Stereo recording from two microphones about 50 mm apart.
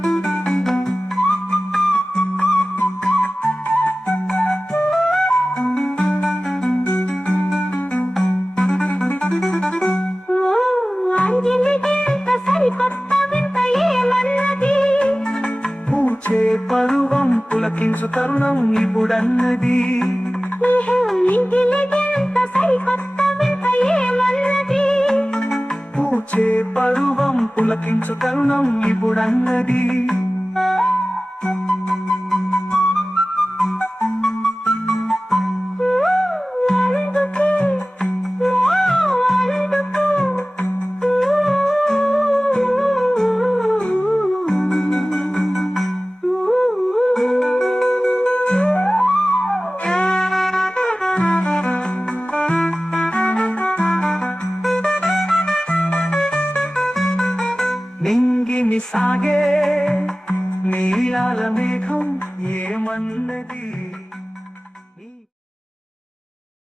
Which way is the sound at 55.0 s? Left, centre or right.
Centre.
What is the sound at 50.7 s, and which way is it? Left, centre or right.
Music, centre.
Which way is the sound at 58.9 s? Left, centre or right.
Centre.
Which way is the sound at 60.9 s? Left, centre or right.
Centre.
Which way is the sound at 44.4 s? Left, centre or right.
Centre.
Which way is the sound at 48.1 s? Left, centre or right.
Left.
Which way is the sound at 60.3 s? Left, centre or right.
Left.